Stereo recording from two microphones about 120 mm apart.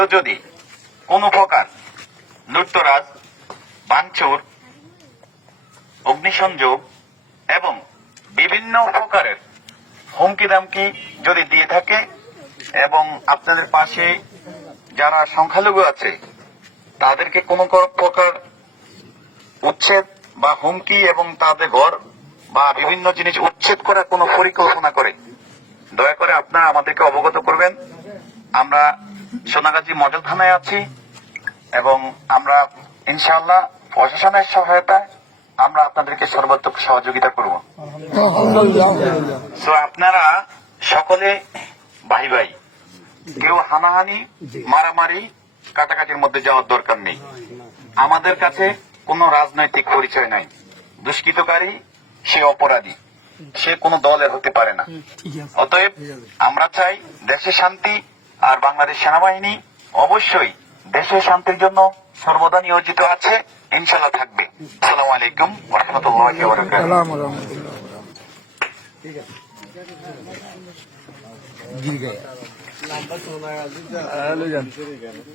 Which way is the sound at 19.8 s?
35° right (ahead or behind).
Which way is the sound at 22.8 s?
35° right (ahead or behind).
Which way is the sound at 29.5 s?
35° right (ahead or behind).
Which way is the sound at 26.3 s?
Centre (ahead or behind).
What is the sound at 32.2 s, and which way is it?
A man's voice, 30° right (ahead or behind).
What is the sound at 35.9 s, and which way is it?
Speech, 35° right (ahead or behind).